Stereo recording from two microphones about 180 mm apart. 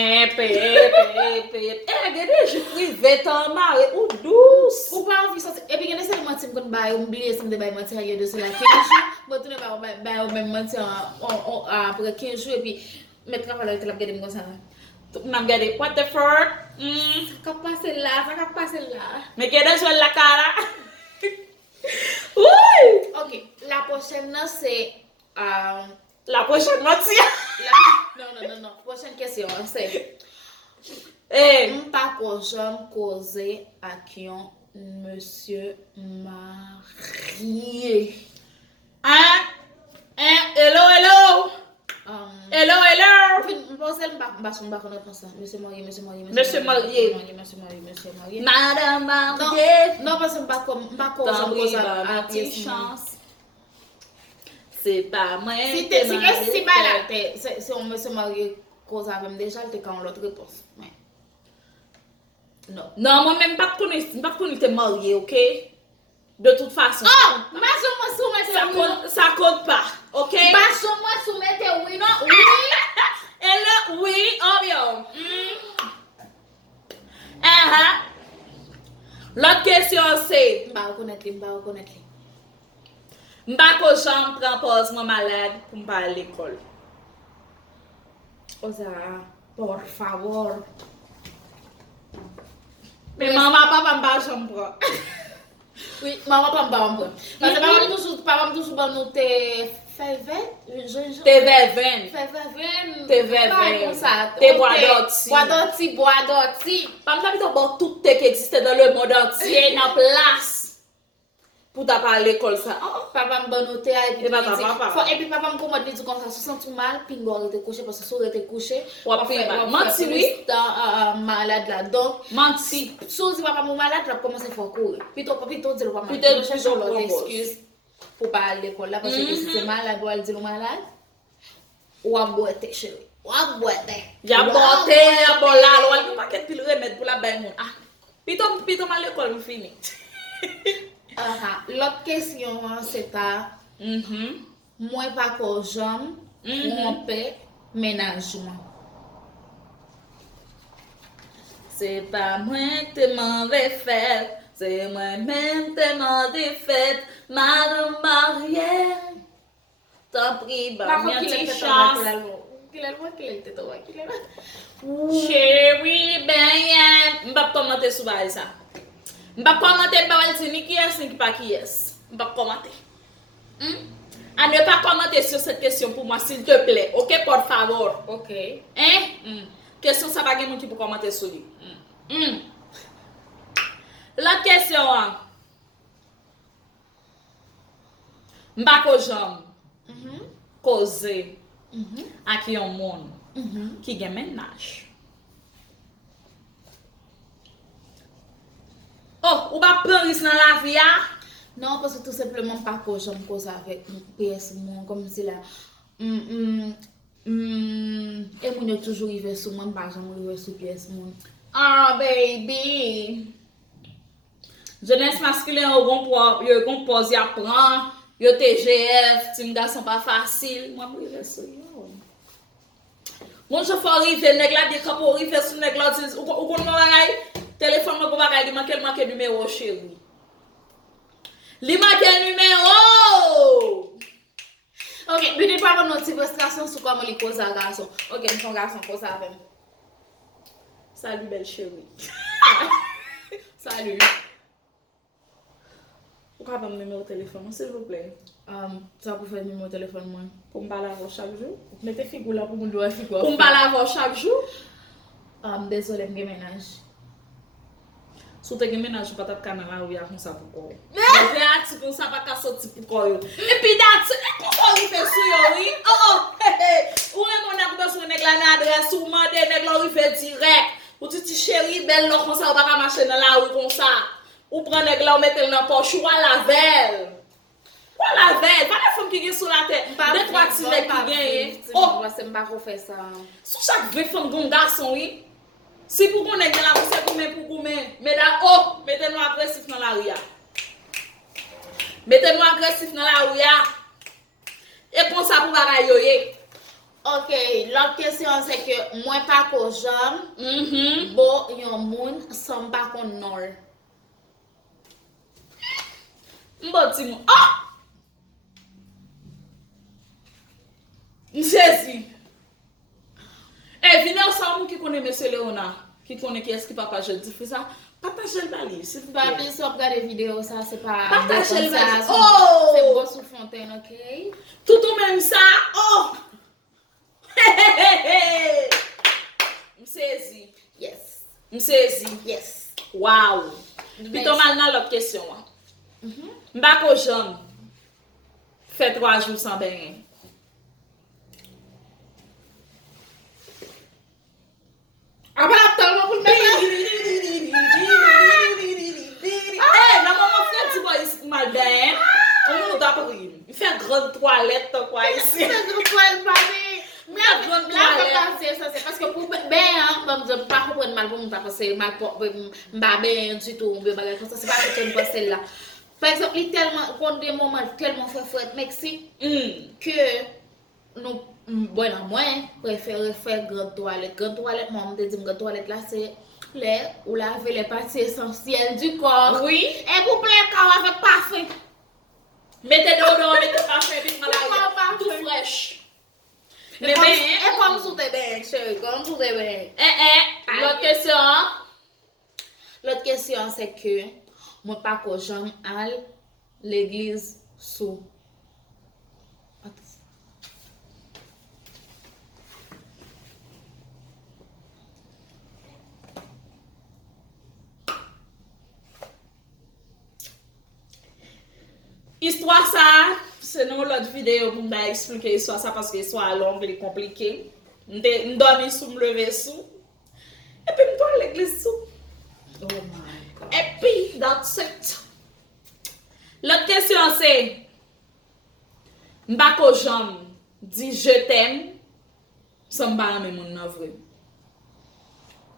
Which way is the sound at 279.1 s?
Centre (ahead or behind).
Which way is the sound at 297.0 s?
Centre (ahead or behind).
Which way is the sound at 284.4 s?
Centre (ahead or behind).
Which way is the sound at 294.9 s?
5° left (ahead or behind).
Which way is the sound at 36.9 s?
Centre (ahead or behind).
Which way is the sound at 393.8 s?
Centre (ahead or behind).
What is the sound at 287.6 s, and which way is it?
A woman's voice, centre (ahead or behind).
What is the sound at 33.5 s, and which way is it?
A woman's voice, 35° left (ahead or behind).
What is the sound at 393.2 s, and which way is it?
A woman's voice, centre (ahead or behind).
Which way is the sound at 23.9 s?
70° right (ahead or behind).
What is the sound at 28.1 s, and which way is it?
Speech, 5° left (ahead or behind).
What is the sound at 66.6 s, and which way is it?
Female singing, centre (ahead or behind).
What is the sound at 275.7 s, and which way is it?
A woman's voice, centre (ahead or behind).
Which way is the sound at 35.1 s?
Centre (ahead or behind).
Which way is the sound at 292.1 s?
Centre (ahead or behind).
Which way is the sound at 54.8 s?
5° left (ahead or behind).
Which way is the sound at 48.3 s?
Centre (ahead or behind).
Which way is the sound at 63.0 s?
Centre (ahead or behind).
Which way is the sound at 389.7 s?
Centre (ahead or behind).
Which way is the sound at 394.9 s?
Centre (ahead or behind).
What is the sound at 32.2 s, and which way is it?
Speech, centre (ahead or behind).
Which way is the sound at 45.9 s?
5° left (ahead or behind).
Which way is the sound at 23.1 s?
Centre (ahead or behind).